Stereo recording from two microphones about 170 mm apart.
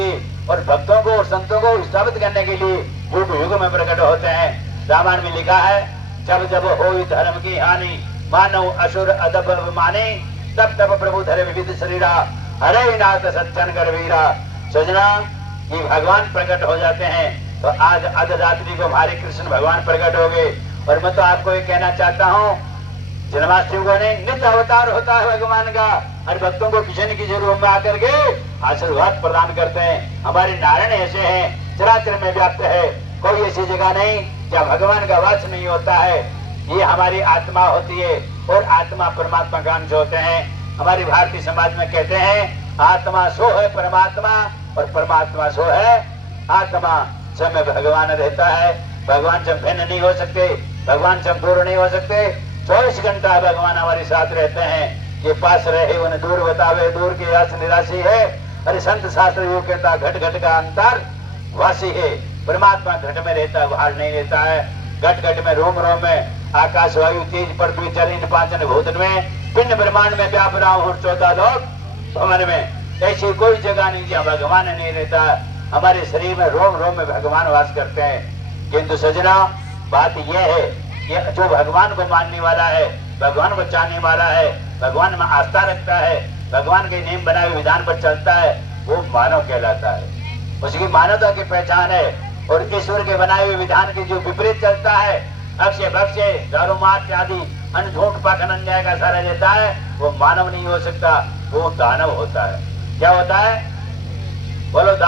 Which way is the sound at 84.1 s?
25° left (ahead or behind).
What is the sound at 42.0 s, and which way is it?
A man's voice, 20° left (ahead or behind).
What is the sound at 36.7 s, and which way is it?
Speech, 25° left (ahead or behind).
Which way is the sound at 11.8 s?
25° left (ahead or behind).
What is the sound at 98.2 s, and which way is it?
Speech, 25° left (ahead or behind).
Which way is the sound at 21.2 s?
25° left (ahead or behind).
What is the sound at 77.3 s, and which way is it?
Speech, 25° left (ahead or behind).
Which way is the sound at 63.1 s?
25° left (ahead or behind).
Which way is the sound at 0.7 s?
25° left (ahead or behind).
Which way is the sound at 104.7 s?
25° left (ahead or behind).